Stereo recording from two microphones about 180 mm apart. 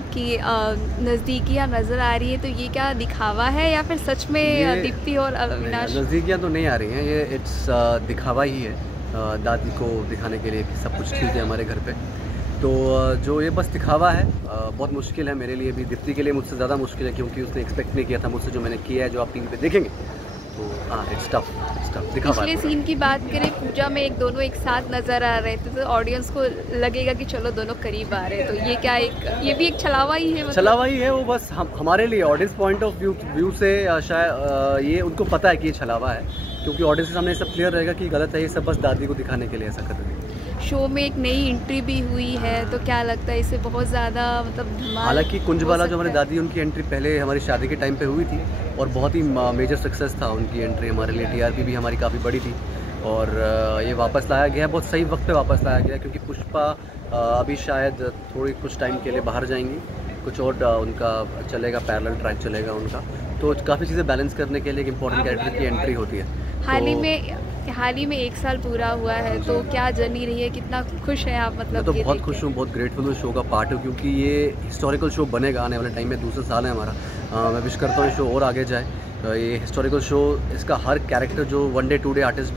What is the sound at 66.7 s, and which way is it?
Speech, 5° right (ahead or behind).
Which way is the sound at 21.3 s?
5° right (ahead or behind).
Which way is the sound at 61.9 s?
10° right (ahead or behind).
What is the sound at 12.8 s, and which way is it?
Speech, 10° right (ahead or behind).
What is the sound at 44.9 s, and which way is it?
Speech, 5° right (ahead or behind).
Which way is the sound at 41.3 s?
5° right (ahead or behind).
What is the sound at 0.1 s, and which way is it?
A woman's voice, centre (ahead or behind).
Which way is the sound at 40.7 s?
5° right (ahead or behind).